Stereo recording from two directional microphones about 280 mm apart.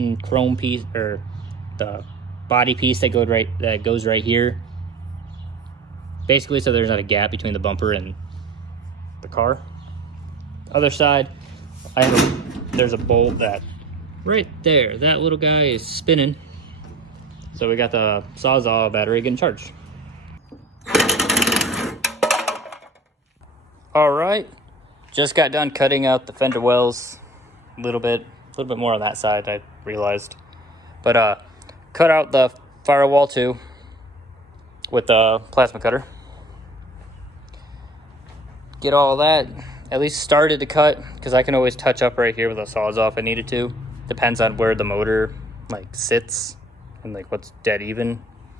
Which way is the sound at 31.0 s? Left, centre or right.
Centre.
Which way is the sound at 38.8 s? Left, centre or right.
Centre.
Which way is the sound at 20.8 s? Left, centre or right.
Centre.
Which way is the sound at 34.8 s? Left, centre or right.
Centre.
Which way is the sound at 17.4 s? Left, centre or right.
Centre.